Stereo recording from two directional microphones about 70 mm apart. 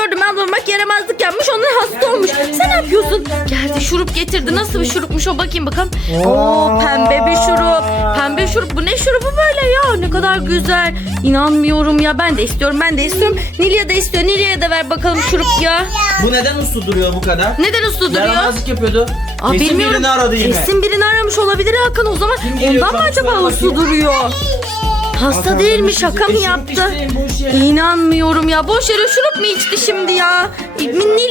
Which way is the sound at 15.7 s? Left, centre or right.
Centre.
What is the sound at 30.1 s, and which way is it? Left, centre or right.
Speech, right.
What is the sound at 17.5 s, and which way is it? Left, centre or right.
A woman's voice, centre.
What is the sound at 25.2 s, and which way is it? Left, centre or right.
A woman's voice, centre.